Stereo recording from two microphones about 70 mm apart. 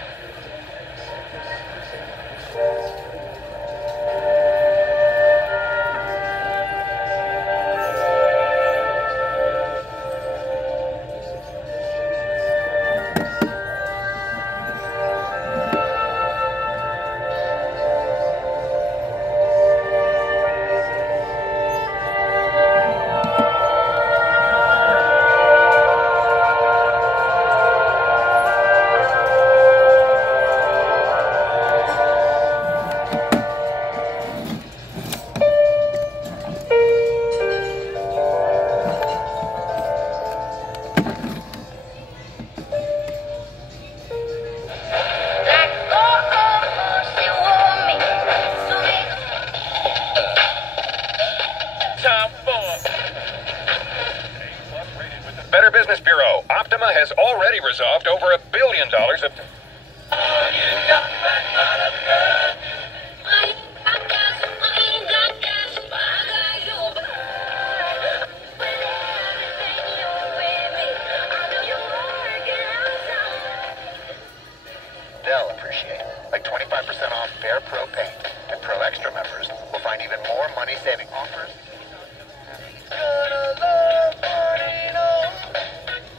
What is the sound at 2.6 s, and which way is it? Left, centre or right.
Train, right.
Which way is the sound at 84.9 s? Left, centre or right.
Right.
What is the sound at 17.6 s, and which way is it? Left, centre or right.
Music, right.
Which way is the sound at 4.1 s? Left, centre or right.
Right.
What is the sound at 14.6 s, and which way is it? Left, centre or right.
Music, right.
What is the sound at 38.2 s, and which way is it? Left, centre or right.
Music, centre.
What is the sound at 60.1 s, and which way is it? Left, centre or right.
Synthetic singing, right.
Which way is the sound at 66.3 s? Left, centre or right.
Right.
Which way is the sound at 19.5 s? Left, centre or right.
Right.